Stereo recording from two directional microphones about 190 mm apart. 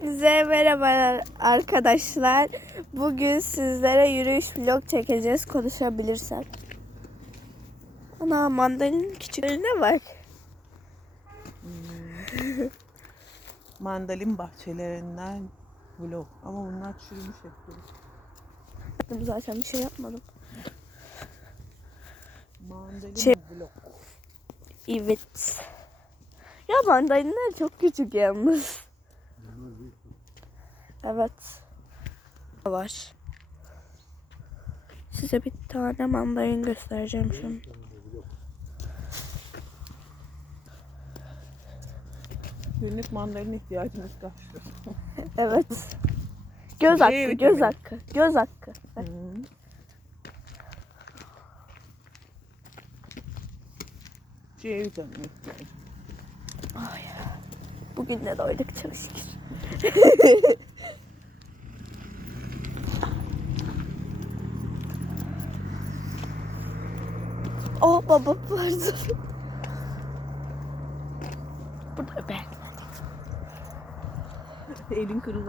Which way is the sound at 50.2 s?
55° left (ahead or behind).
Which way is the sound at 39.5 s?
65° left (ahead or behind).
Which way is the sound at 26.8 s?
10° left (ahead or behind).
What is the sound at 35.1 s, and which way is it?
Speech, 10° left (ahead or behind).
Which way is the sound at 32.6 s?
Centre (ahead or behind).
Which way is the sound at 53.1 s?
50° left (ahead or behind).